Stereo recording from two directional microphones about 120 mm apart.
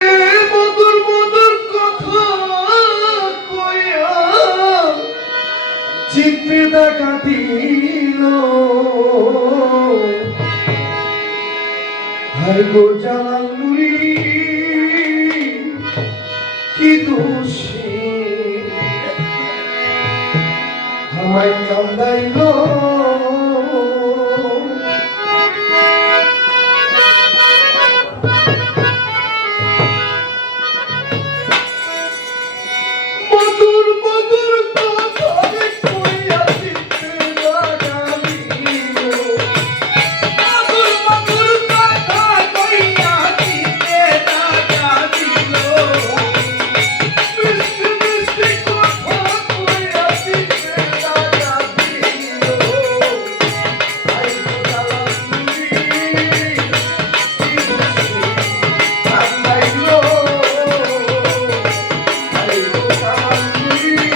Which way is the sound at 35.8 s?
10° right (ahead or behind).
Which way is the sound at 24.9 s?
30° right (ahead or behind).